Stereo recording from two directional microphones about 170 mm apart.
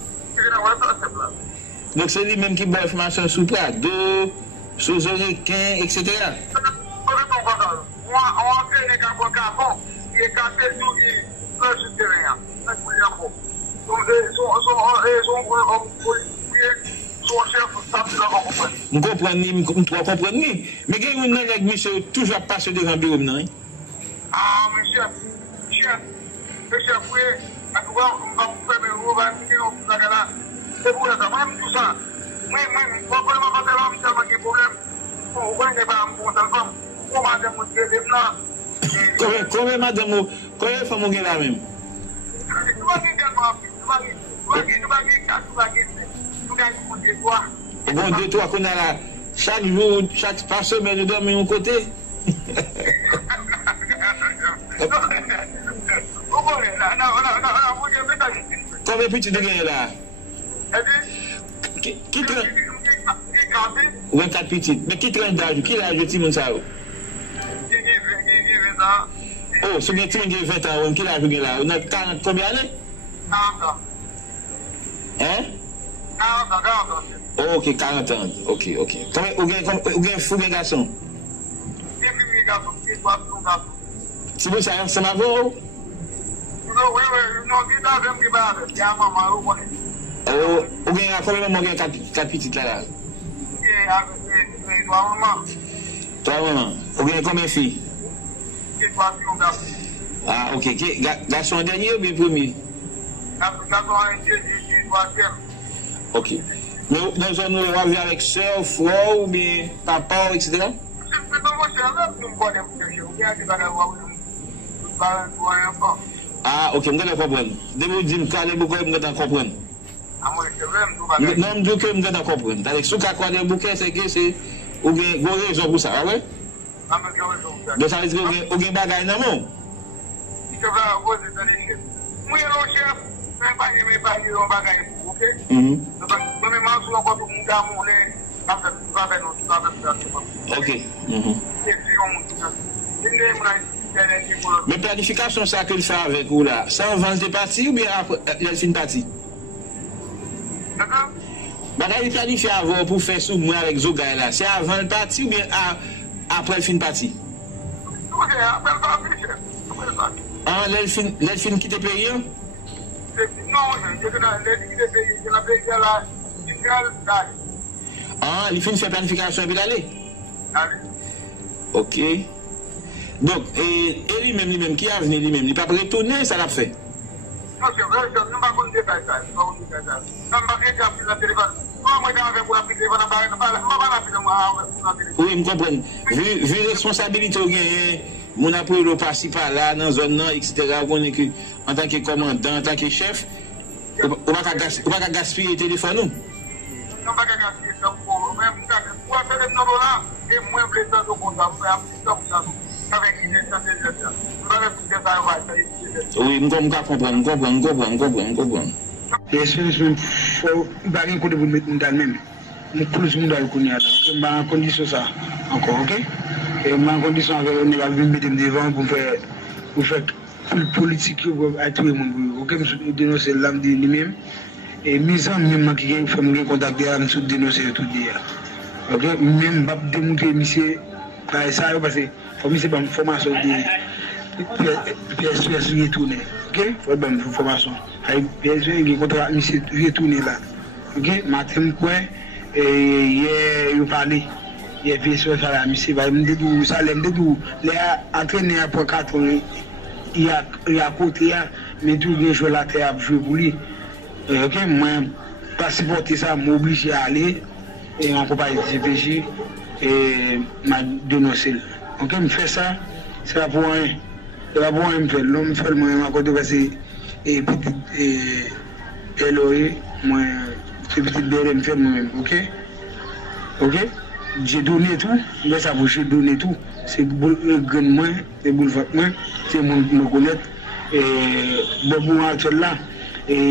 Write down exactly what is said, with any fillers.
Donc c'est lui-même qui boit information sous Prado, sous Orequin, et cetera. Moi, on fait les carbon, il est cassé tout, il est sur le terrain. Donc, son chef, ça, c'est la compagnie. Nous comprenons, nous comprenons. Mais il y a une règle, monsieur, toujours passer devant le bureau, non? Ah, monsieur, monsieur, monsieur, oui, à tout cas, on va faire mes roues, c'est pour ça, même tout ça. Moi-même, pourquoi je ne vais pas faire l'homme, c'est un problème. Pourquoi je ne vais pas me faire l'homme? Comment madame vous avez des plans? Combien madame, combien de femmes vous avez là même? Nous avons dit que bon, deux, trois qu'on a là. Chaque jour, chaque par semaine, nous dormons de mon côté. Vous voyez là, non, non, non, non, vous avez combien de petits de gain là? Qui traîne? vingt-quatre petites. Mais qui traîne d'âge? Qui l'âge de Timon Sao? Oh, si vous avez vingt ans, qui l'âge de là? On a quarante combien d'années? quarante ans. Hein? quarante ans, quarante ans. Oh, ok, quarante ans. Ok, ok. Combien vous avez un fou de garçon? Deux filles de garçon, deux garçons. Si vous savez, c'est ma voix? Non, oui, oui, non, dis dans un petit bar, il y a maman, vous connaissez. Oh, vous avez combien de moments quatre petites là? Trois mamans. Trois mamans. Vous avez combien de filles? Trois filles. Ah, ok. Garçon dernier ou bien premier? Garçon dernier, troisième. Ok. Mais dans zone où vous avez avec soeur, frère ou bien papa, et cetera? Je ne sais pas, moi, c'est un peu pour moi. Ah, ok, je ne comprends. De vous dire que vous ne comprendre. Non, je ne peux pas comprendre. Si vous avez un bouquet, c'est que c'est une raison pour ça, oui? Donc ça veut dire que vous avez un bagage dans le monde? Je vais vous dire que les chefs. Moi, le chef, je ne vais pas dire un bagage pour vous, ok? Je ne vais pas dire encore tout le monde à mon nez. Ok. Mais planification, ça que le fait avec vous là, ça avance des parties ou bien il fait une partie? Bagay il planifie avant pour faire sous moi avec Zogay là, c'est avant le parti ou bien après le fin parti? Ah, là, le fin quitte le pays? Non, je quitte le pays, je l'ai payé là, d'aller. Ah, il fin fait planification et puis d'aller? Allez. Ok. Donc, et lui-même, lui-même, qui a venu lui-même, il n'a pas retourné, ça l'a fait? Non, c'est vrai, je ne vais pas vous dire ça. Je ne vais pas vous dire ça. Je ne vais pas vous dire ça. téléphone. Oui, je comprends. Vu, vu responsabilité, mon appui le passer par là, dans la zone, et cetera. En tant que commandant, en tant que chef, on ne va pas gaspiller le téléphone. Non, on ne va pas gaspiller le téléphone. Même pour faire des noms là, et moins de temps de comptable, avec une instance. Oui, je comprends, je comprends, je comprends, je comprends, je comprends. Les choses, il faut que vous mettez dans le même. Nous plus nous dans le connaître. Je vais en condition ça encore, ok? Et je vais en condition avec nous va mettre devant pour faire pour faire politique pour attirer mon boulot. Ok, je dénoncer l'âme de lui-même et mes amis même qui faut me contacter à me dénoncer tout dire. Ok, même pas démontrer monsieur par ça parce que faut monsieur pas formation de pièces pièces retourner. Ok, faut pas une formation. Avec pièces qui contrat monsieur retourner là. Ok, matin quoi et hier il parlait il fait sur ça monsieur va me dire ça l'aime de tout les entraîner pour quatre il y a il y a côté mais tout les jouer la terre jouer pour lui. Ok, moi pas supporter ça m'obligé à aller et en compagnie de G P J et m'a dénoncé. Ok, me fait ça c'est pas pour rien. C'est pas pour rien me faire l'homme fait moi à côté parce que et petit et Eloé moi c'est petite belle me fait moi-même, ok? Ok? J'ai donné tout, mais ça vous j'ai donné tout. C'est pour le grand moi, c'est pour le fait moi, c'est mon me connaître et bon bon actuel là. Et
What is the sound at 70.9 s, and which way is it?
A man's voice, 20° right (ahead or behind).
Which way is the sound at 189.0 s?
20° right (ahead or behind).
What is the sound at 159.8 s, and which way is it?
A man's voice, 20° right (ahead or behind).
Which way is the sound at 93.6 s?
20° right (ahead or behind).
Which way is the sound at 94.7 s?
20° right (ahead or behind).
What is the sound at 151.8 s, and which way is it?
Speech, 20° right (ahead or behind).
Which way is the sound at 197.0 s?
20° right (ahead or behind).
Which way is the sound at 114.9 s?
20° right (ahead or behind).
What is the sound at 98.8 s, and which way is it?
A man's voice, 20° right (ahead or behind).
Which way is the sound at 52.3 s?
20° right (ahead or behind).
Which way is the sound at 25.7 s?
20° right (ahead or behind).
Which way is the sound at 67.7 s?
20° right (ahead or behind).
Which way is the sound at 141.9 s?
20° right (ahead or behind).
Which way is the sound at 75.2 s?
20° right (ahead or behind).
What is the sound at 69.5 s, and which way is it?
A man's voice, 20° right (ahead or behind).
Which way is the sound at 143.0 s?
20° right (ahead or behind).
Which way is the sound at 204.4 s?
20° right (ahead or behind).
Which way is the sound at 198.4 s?
20° right (ahead or behind).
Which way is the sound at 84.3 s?
20° right (ahead or behind).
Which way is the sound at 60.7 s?
20° right (ahead or behind).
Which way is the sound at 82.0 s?
20° right (ahead or behind).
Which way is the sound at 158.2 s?
20° right (ahead or behind).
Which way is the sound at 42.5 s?
20° right (ahead or behind).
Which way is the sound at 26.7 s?
20° right (ahead or behind).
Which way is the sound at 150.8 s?
20° right (ahead or behind).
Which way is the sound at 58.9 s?
20° right (ahead or behind).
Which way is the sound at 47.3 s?
20° right (ahead or behind).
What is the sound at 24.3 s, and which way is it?
Speech, 20° right (ahead or behind).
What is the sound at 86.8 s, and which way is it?
A man's voice, 20° right (ahead or behind).